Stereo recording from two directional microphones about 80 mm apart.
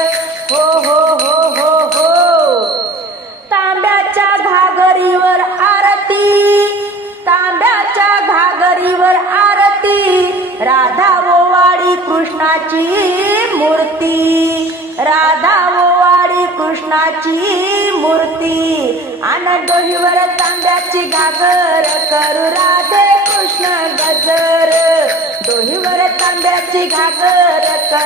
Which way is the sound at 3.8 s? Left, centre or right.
Right.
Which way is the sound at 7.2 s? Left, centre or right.
Right.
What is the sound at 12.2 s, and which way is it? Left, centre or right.
A woman's voice, right.